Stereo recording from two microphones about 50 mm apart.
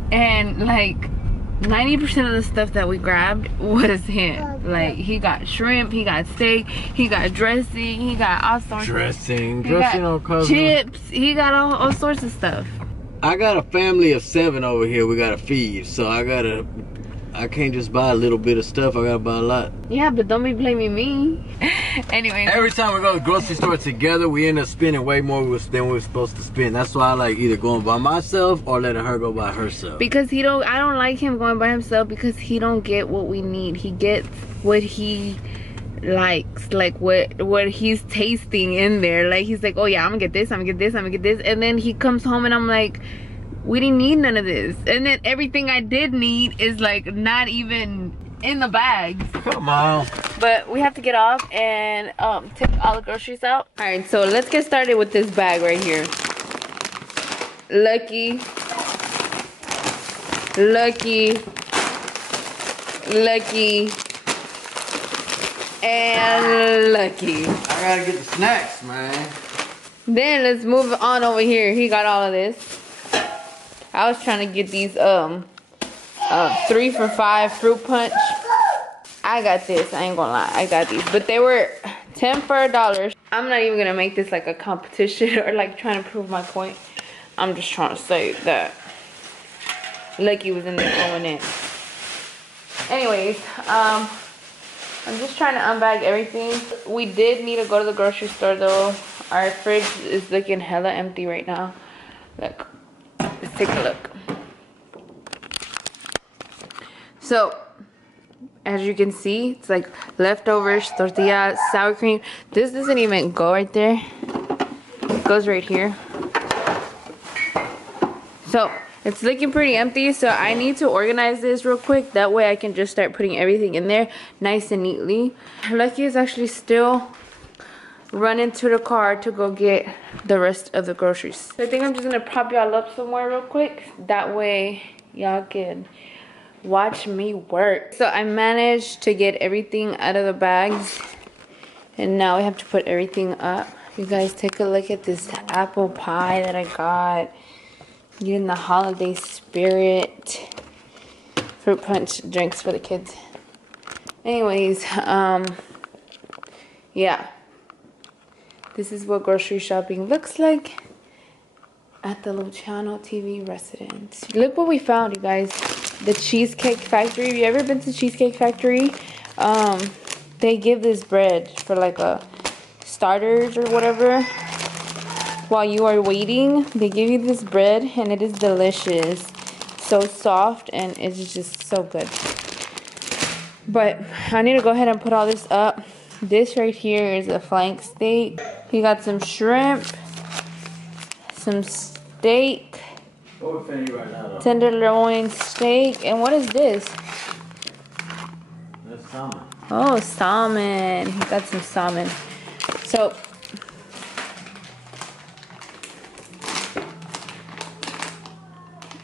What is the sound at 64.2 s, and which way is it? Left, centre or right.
Crumpling, centre.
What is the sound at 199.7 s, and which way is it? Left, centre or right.
Speech, centre.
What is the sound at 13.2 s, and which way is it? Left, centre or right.
Speech, centre.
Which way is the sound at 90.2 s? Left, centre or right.
Centre.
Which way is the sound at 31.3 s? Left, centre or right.
Left.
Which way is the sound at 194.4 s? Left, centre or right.
Centre.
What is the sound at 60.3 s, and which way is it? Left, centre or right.
Speech, centre.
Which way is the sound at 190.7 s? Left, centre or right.
Centre.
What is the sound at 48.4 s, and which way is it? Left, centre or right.
Speech, right.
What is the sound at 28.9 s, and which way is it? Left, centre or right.
Speech, left.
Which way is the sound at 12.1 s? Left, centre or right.
Centre.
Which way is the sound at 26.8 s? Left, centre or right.
Right.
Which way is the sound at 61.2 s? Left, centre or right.
Left.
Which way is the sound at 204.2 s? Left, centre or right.
Centre.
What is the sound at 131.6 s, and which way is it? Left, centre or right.
Speech, centre.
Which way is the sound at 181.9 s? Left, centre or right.
Centre.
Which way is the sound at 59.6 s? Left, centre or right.
Centre.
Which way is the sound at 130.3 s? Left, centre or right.
Centre.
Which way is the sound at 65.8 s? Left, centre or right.
Centre.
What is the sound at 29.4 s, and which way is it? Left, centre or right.
A man's voice, left.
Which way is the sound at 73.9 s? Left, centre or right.
Centre.